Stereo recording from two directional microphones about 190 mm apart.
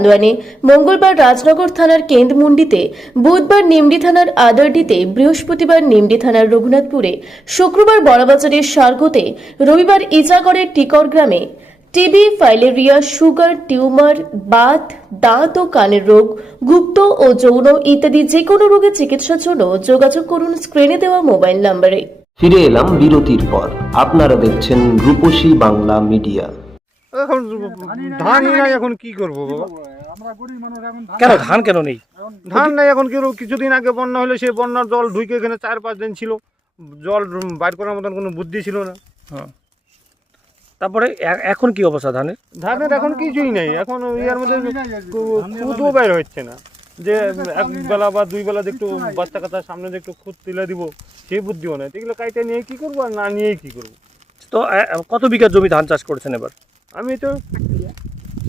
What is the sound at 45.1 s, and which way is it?
Speech, 15° right (ahead or behind).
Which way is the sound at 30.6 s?
65° right (ahead or behind).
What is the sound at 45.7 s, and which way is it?
Speech, 5° right (ahead or behind).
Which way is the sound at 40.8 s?
5° right (ahead or behind).